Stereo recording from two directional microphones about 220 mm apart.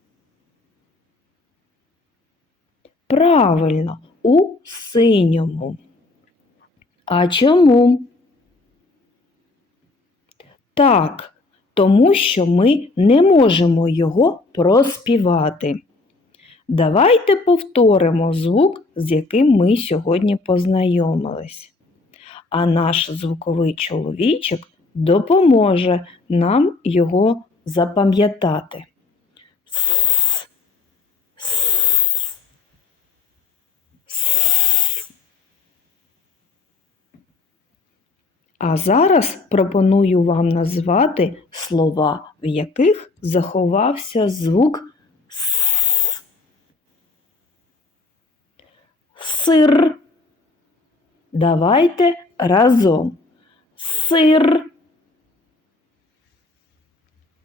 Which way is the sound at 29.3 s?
20° left (ahead or behind).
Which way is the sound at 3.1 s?
25° left (ahead or behind).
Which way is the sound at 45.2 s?
20° left (ahead or behind).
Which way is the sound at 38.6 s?
30° left (ahead or behind).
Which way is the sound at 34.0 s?
20° left (ahead or behind).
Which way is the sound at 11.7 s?
25° left (ahead or behind).